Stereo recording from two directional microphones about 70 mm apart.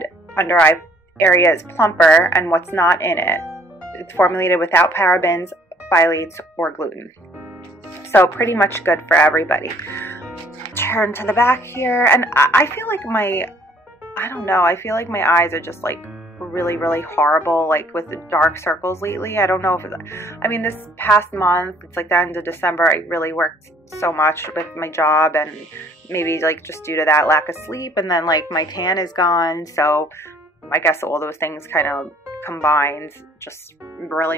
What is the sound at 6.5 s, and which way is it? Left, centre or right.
Speech, left.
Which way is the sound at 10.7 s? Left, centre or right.
Left.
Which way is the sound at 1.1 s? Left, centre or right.
Left.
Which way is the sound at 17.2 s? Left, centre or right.
Left.